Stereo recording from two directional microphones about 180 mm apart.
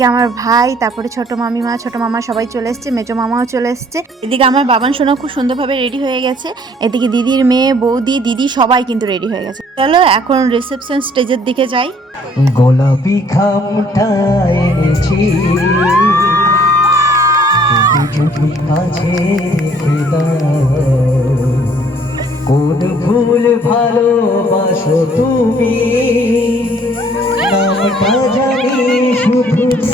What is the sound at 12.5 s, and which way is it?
Music, 20° left (ahead or behind).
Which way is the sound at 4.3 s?
30° right (ahead or behind).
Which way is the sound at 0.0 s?
20° right (ahead or behind).